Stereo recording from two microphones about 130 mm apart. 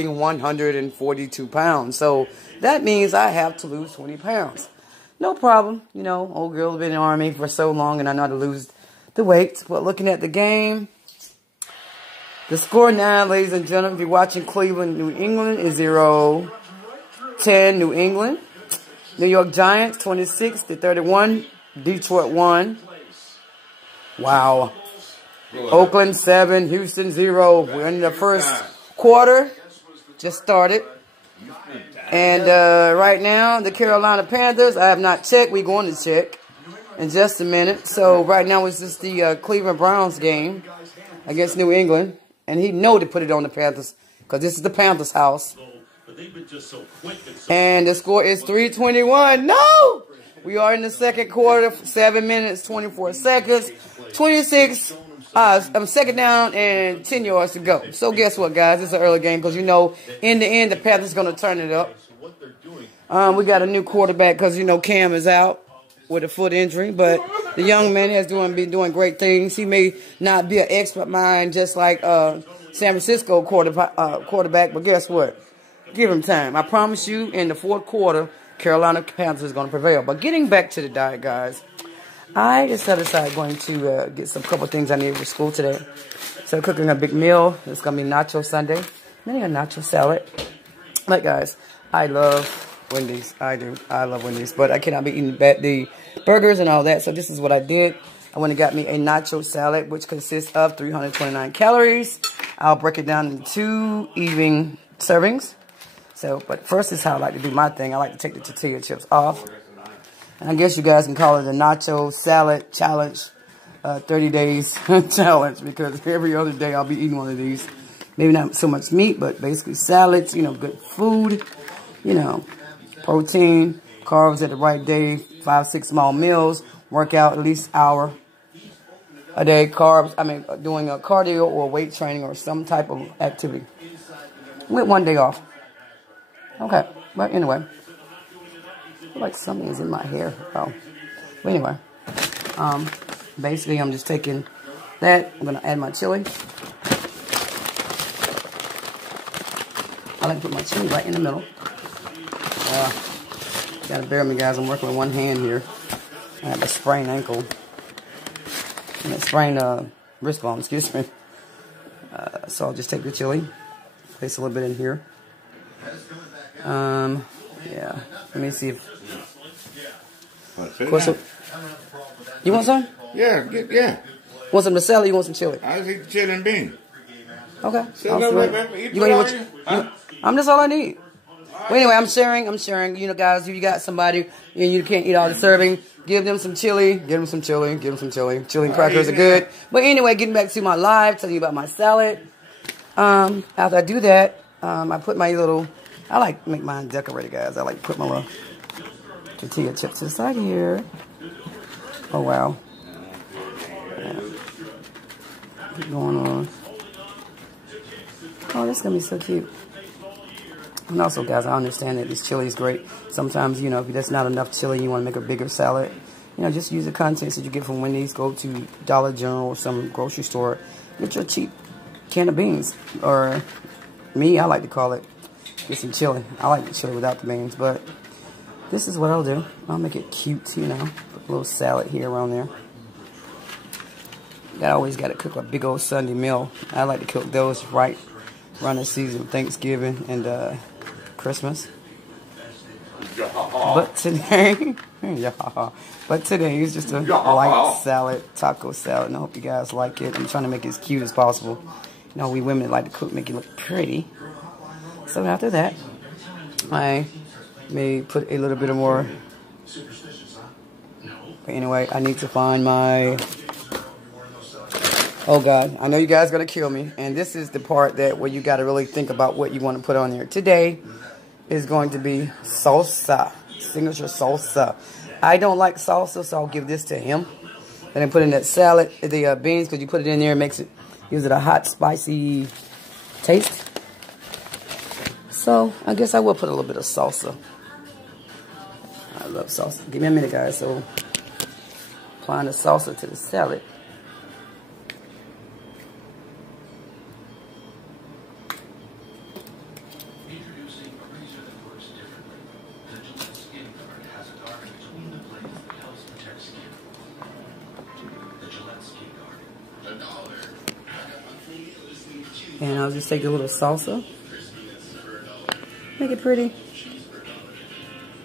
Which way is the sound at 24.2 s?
15° right (ahead or behind).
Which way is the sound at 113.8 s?
15° right (ahead or behind).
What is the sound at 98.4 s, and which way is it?
Speech, 30° right (ahead or behind).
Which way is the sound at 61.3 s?
60° right (ahead or behind).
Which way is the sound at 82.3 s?
20° right (ahead or behind).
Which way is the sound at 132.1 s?
35° right (ahead or behind).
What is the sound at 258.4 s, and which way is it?
Speech, centre (ahead or behind).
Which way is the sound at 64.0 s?
60° right (ahead or behind).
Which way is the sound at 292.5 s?
35° left (ahead or behind).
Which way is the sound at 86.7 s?
15° right (ahead or behind).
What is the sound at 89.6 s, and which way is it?
Speech, 30° right (ahead or behind).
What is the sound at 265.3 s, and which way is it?
Speech, 40° right (ahead or behind).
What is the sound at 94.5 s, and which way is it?
Speech, 25° right (ahead or behind).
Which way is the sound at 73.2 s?
35° right (ahead or behind).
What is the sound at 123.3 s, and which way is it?
Speech, 20° right (ahead or behind).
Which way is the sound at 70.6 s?
30° right (ahead or behind).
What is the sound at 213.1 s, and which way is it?
Speech, 15° right (ahead or behind).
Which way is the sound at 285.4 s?
10° left (ahead or behind).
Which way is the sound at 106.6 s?
20° right (ahead or behind).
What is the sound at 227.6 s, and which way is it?
Speech, 20° right (ahead or behind).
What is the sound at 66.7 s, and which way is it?
Speech, 60° right (ahead or behind).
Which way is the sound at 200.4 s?
15° right (ahead or behind).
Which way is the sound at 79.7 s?
30° right (ahead or behind).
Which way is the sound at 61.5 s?
40° right (ahead or behind).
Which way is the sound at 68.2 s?
40° right (ahead or behind).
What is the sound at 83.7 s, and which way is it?
Speech, 35° left (ahead or behind).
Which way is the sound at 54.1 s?
30° right (ahead or behind).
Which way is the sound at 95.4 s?
50° right (ahead or behind).